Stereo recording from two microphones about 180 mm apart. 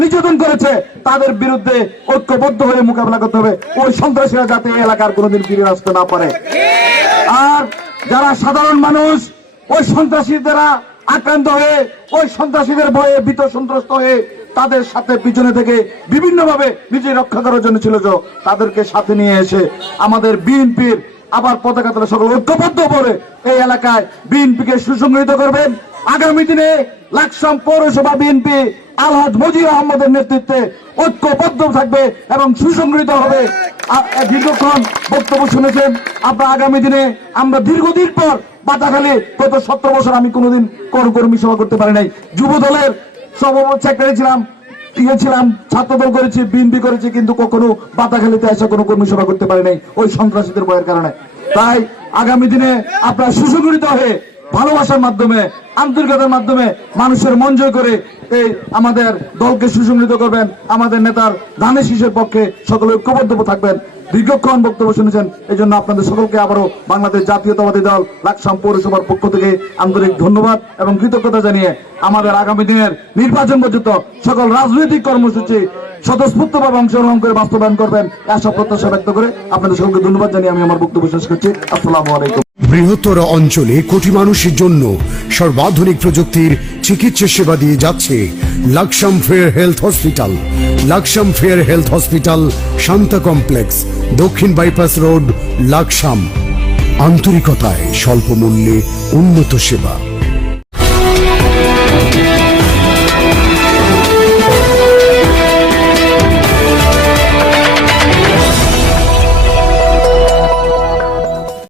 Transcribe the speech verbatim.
নির্যাতন করেছে তাদের বিরুদ্ধে ঐক্যবদ্ধ হয়ে মোকাবেলা করতে হবে। ওই সন্ত্রাসীরা যাতে এলাকার কোনোদিন ফিরে আসতে না পারে। আর যারা সাধারণ মানুষ ওই সন্ত্রাসীর দ্বারা আক্রান্ত হয়ে ওই সন্ত্রাসীদের ভয়ে ভীত সন্ত্রস্ত হয়ে তাদের সাথে পিছনে থেকে বিভিন্ন ভাবে নিজে রক্ষা করার জন্য ছিল, তাদেরকে সাথে নিয়ে এসে আমাদের বিএনপির আবার পতাকা তলে সকল ঐক্যবদ্ধ করে এই এলাকায় বিএনপিকে সুসংগঠিত করবেন। আগামী দিনে লাকসাম পৌরসভা বিএনপি আলহাজ মজির আহমদের নেতৃত্বে ঐক্যবদ্ধ থাকবে এবং সুসংগঠিত হবে। দীর্ঘক্ষণ বক্তব্য শুনেছেন আপনারা। আগামী দিনে আমরা দীর্ঘদিন পর বাতাখালী গত সতেরো বছর আমি কোনোদিন কর্মী সভা করতে পারি নাই। যুব দলের সভাপতি সেক্রেটারি ছিলাম, ছিলাম ছাত্রদল করেছি, বিএনপি করেছি, কিন্তু কখনো বাতাখালীতে এসে কোনো কর্মী সভা করতে পারি নাই ওই সন্ত্রাসীদের ভয়ের কারণে। তাই আগামী দিনে আপনারা সুসংগঠিত হয়ে ভালোবাসার মাধ্যমে আন্তরিকতার মাধ্যমে মানুষের মন জয় করে এই আমাদের দলকে সুসংগঠিত করবেন। আমাদের নেতার ধানের শীষের পক্ষে সকলে ঐক্যবদ্ধ থাকবেন। দীর্ঘক্ষণ বক্তব্য শুনেছেন, এই জন্য আপনাদের সকলকে আবারও বাংলাদেশ জাতীয়তাবাদী দল লাকসাম পৌরসভার পক্ষ থেকে আন্তরিক ধন্যবাদ এবং কৃতজ্ঞতা জানিয়ে আমাদের আগামী দিনের নির্বাচন পর্যন্ত সকল রাজনৈতিক কর্মসূচি স্বতঃস্ফূর্তভাবে অংশগ্রহণ করে বাস্তবায়ন করবেন আশা প্রত্যাশা ব্যক্ত করে আপনাদের সকলকে ধন্যবাদ জানিয়ে আমি আমার বক্তব্য শেষ করছি। আসসালামু আলাইকুম। বৃহত্তর অঞ্চলে কোটি মানুষের জন্য সর্বাধুনিক প্রযুক্তির চিকিৎসা সেবা দিয়ে যাচ্ছে Laksam fair health hospital. Laksam fair health hospital, Shanta complex, দক্ষিণ বাইপাস রোড, লাকসাম। আন্তরিকতায় স্বল্প মূল্যে উন্নত সেবা।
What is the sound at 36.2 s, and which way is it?
A man's voice, 15° left (ahead or behind).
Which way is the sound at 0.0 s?
15° left (ahead or behind).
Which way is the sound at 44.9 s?
15° left (ahead or behind).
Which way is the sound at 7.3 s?
15° left (ahead or behind).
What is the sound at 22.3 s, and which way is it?
A man's voice, 15° left (ahead or behind).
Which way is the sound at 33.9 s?
15° left (ahead or behind).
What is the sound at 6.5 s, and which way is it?
Speech, 65° right (ahead or behind).